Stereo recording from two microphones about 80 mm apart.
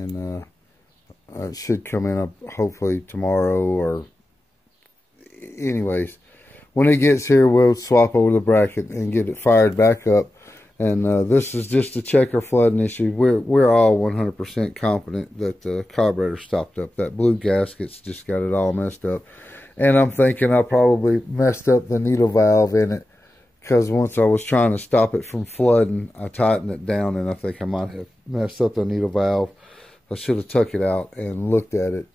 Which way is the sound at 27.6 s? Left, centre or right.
Centre.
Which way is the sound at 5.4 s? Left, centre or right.
Left.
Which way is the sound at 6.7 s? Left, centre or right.
Left.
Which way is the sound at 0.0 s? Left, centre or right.
Left.